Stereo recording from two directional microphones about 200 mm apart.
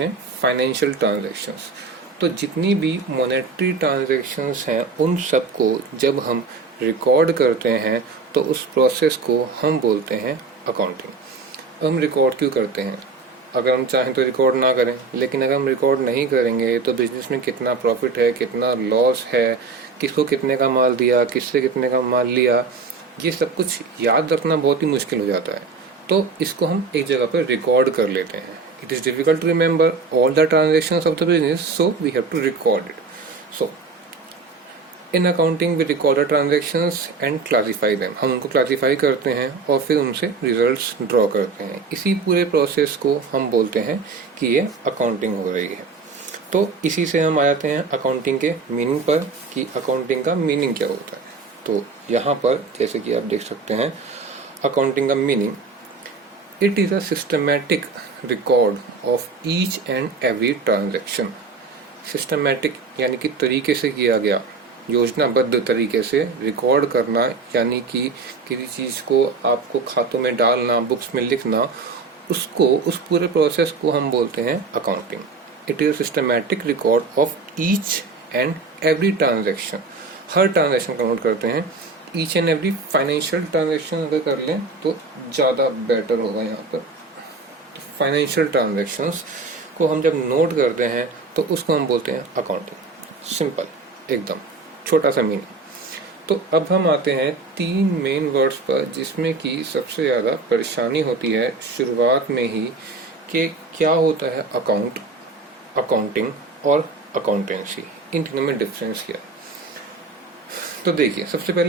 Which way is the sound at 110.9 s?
50° right (ahead or behind).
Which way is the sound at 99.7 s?
65° right (ahead or behind).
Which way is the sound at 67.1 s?
50° right (ahead or behind).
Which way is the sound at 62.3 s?
55° right (ahead or behind).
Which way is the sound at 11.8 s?
55° right (ahead or behind).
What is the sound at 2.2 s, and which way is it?
Speech, 60° right (ahead or behind).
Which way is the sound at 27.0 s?
60° right (ahead or behind).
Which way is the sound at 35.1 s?
50° right (ahead or behind).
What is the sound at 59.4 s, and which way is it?
Speech, 60° right (ahead or behind).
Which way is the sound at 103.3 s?
45° right (ahead or behind).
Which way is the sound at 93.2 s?
35° right (ahead or behind).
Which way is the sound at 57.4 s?
55° right (ahead or behind).